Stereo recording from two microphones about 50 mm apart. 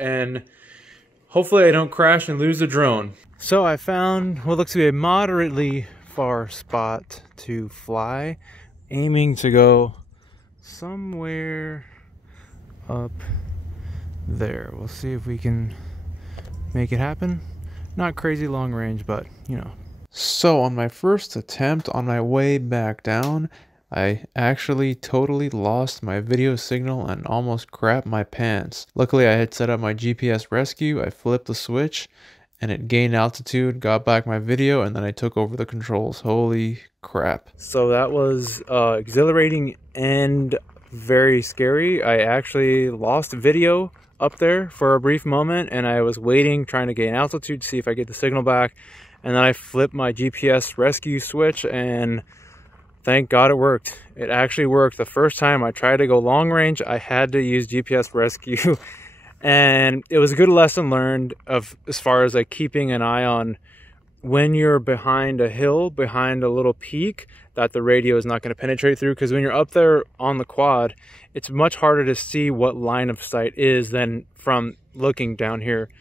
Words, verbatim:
and hopefully I don't crash and lose the drone. So I found what looks to be a moderately far spot to fly, aiming to go somewhere up there. We'll see if we can make it happen. Not crazy long range, but you know. So on my first attempt on my way back down, I actually totally lost my video signal and almost crapped my pants. Luckily I had set up my G P S rescue, I flipped the switch and it gained altitude, got back my video, and then I took over the controls. Holy crap. So that was uh, exhilarating and very scary. I actually lost video up there for a brief moment, and I was waiting, trying to gain altitude to see if I get the signal back. And then I flipped my G P S rescue switch, and thank God it worked. It actually worked. The first time I tried to go long range, I had to use G P S rescue. And it was a good lesson learned of as far as like keeping an eye on when you're behind a hill, behind a little peak, that the radio is not going to penetrate through. Because when you're up there on the quad, it's much harder to see what line of sight is than from looking down here.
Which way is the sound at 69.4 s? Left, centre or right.
Centre.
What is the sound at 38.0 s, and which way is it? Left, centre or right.
Speech, left.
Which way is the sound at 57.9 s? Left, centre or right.
Left.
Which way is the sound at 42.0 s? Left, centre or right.
Left.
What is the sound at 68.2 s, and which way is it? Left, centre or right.
Speech, centre.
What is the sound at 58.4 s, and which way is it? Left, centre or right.
Speech, left.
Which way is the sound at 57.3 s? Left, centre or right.
Left.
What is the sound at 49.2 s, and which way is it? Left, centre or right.
Speech, left.